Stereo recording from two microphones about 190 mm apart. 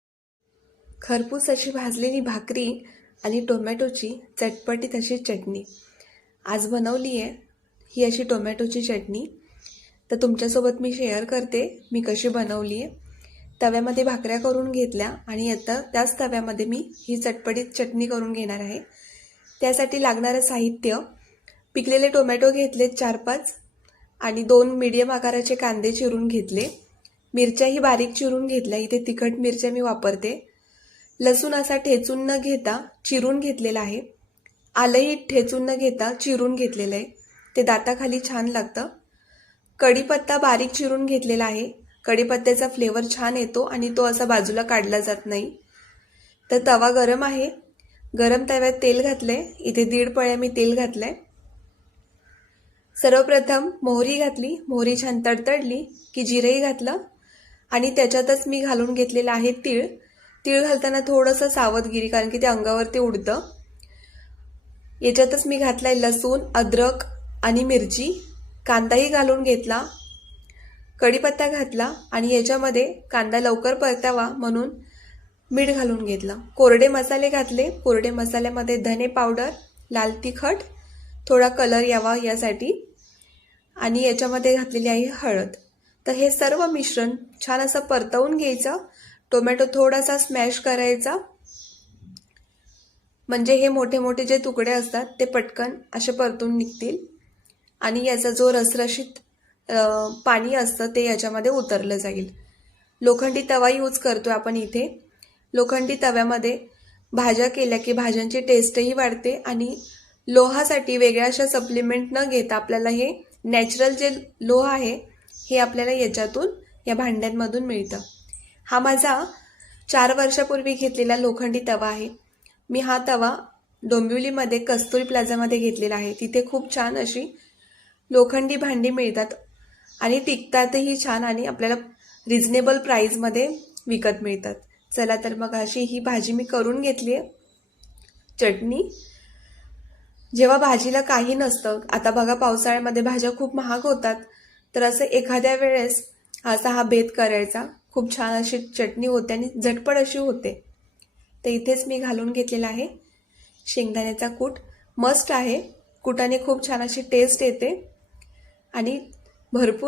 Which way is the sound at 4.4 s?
10° left (ahead or behind).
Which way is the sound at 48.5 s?
45° right (ahead or behind).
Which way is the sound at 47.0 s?
45° right (ahead or behind).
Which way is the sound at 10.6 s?
5° left (ahead or behind).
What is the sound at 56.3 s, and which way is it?
A woman's voice, 45° right (ahead or behind).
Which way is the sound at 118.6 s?
5° left (ahead or behind).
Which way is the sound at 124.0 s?
50° right (ahead or behind).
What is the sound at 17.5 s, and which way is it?
A woman's voice, 45° right (ahead or behind).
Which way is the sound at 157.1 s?
40° right (ahead or behind).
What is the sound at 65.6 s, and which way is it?
A woman's voice, 10° left (ahead or behind).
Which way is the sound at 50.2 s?
45° right (ahead or behind).